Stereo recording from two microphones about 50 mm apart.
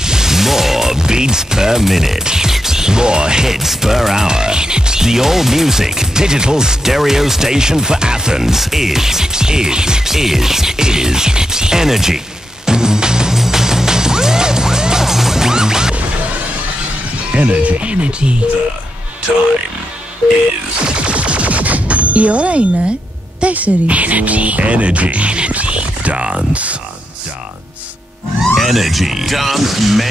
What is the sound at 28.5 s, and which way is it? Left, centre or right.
Speech, centre.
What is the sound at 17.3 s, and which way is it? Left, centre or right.
Speech, right.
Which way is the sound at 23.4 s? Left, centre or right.
Right.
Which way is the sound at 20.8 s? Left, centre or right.
Right.